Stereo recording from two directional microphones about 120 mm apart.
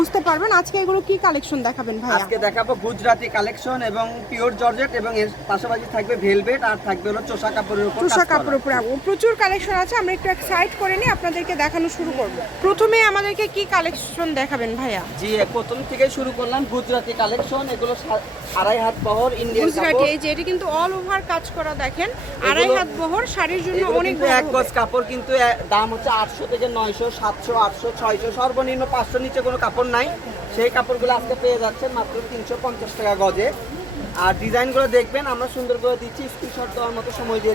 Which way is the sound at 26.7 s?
45° left (ahead or behind).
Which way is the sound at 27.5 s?
25° left (ahead or behind).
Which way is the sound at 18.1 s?
45° left (ahead or behind).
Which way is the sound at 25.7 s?
20° left (ahead or behind).